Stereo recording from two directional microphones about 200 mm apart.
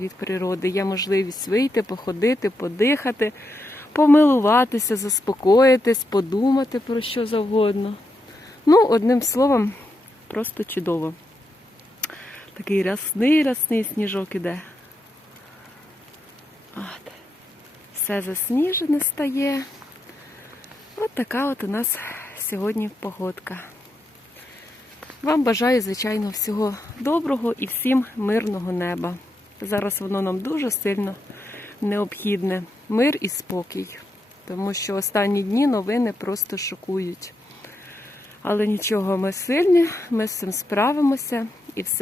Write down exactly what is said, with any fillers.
від природи. Є можливість вийти, походити, подихати, помилуватися, заспокоїтись, подумати про що завгодно. Ну, одним словом, просто чудово. Такий рясний-рясний сніжок іде. От. Все засніжене стає. От така от у нас сьогодні погодка. Вам бажаю, звичайно, всього доброго і всім мирного неба. Зараз воно нам дуже сильно необхідне. Мир і спокій. Тому що останні дні новини просто шокують. Але нічого, ми сильні, ми з цим справимося і все.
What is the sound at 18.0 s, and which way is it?
Speech, 10° left (ahead or behind).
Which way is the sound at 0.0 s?
15° left (ahead or behind).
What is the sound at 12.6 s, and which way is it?
Speech, 5° left (ahead or behind).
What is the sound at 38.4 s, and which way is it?
Speech, 10° left (ahead or behind).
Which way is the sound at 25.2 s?
15° left (ahead or behind).